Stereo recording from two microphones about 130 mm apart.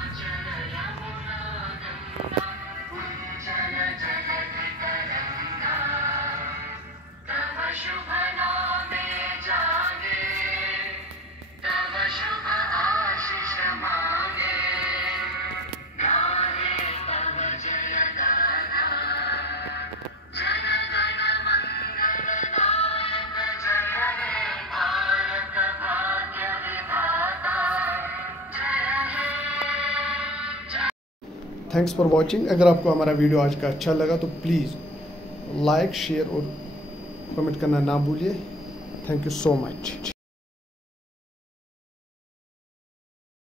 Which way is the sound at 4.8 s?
30° right (ahead or behind).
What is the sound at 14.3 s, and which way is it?
Music, 10° right (ahead or behind).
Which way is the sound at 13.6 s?
20° left (ahead or behind).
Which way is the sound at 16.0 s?
55° left (ahead or behind).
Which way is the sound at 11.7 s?
Centre (ahead or behind).